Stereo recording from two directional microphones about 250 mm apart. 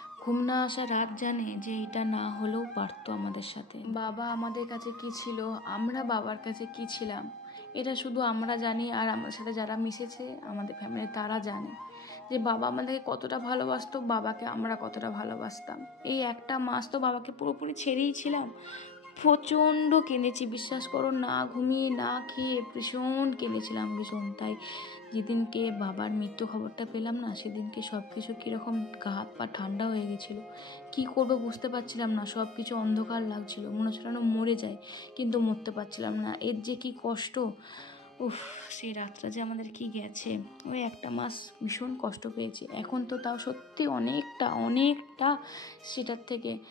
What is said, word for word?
ঘুম না আসা রাত জানে যে এটা না হলেও পারতো আমাদের সাথে। বাবা আমাদের কাছে কি ছিল, আমরা বাবার কাছে কি ছিলাম, এটা শুধু আমরা জানি। আর আমাদের সাথে যারা মিশেছে আমাদের ফ্যামিলি তারা জানে যে বাবা আমাদেরকে কতটা ভালোবাসতো, বাবাকে আমরা কতটা ভালোবাসতাম। এই একটা মাস তো বাবাকে পুরোপুরি ছেড়েই ছিলাম। প্রচণ্ড কেঁদেছি, বিশ্বাস করো, না ঘুমিয়ে না খেয়ে ভীষণ কেঁদেছিলাম ভীষণ। তাই যেদিনকে বাবার মৃত্যু খবরটা পেলাম না, সেদিনকে সব কিছু কীরকম গা হাত পা ঠান্ডা হয়ে গেছিলো। কী করবো বুঝতে পারছিলাম না, সব কিছু অন্ধকার লাগছিল, মনে হচ্ছিল না মরে যায়, কিন্তু মরতে পারছিলাম না। এর যে কী কষ্ট, উফ, সেই রাতটা যে আমাদের কি গেছে। ওই একটা মাস ভীষণ কষ্ট পেয়েছি। এখন তো তাও সত্যি অনেকটা অনেকটা সেটার থেকে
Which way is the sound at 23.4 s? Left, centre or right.
Centre.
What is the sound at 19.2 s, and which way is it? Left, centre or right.
A woman's voice, left.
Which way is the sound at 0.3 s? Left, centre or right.
Centre.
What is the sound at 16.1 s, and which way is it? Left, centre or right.
Music, centre.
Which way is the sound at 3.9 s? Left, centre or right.
Centre.